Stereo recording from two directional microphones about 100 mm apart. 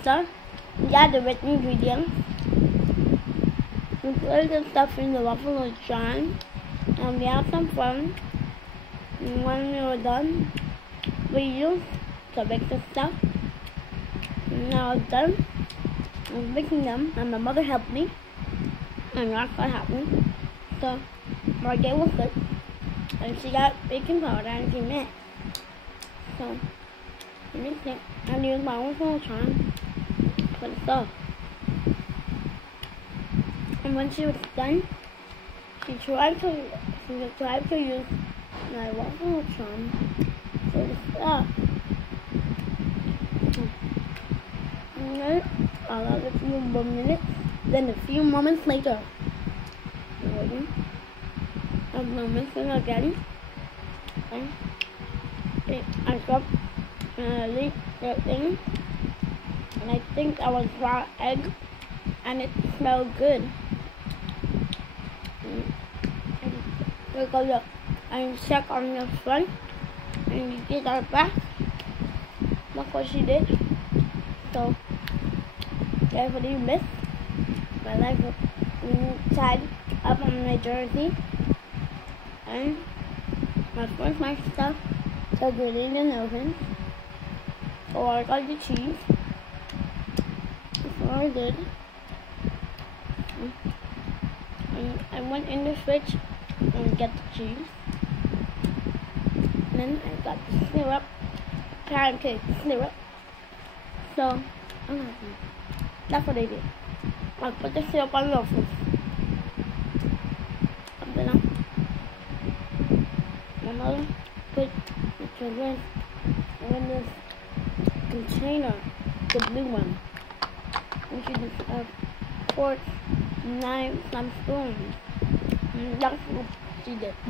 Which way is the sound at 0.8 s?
25° left (ahead or behind).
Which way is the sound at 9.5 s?
15° left (ahead or behind).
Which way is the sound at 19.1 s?
10° left (ahead or behind).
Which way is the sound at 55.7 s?
5° left (ahead or behind).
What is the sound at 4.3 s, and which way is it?
Speech, 10° left (ahead or behind).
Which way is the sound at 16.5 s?
15° left (ahead or behind).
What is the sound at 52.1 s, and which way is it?
A woman's voice, 15° left (ahead or behind).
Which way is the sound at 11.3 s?
5° left (ahead or behind).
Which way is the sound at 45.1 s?
20° left (ahead or behind).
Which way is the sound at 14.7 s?
15° left (ahead or behind).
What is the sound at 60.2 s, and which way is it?
A woman's voice, centre (ahead or behind).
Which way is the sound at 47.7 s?
20° left (ahead or behind).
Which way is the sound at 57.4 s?
10° left (ahead or behind).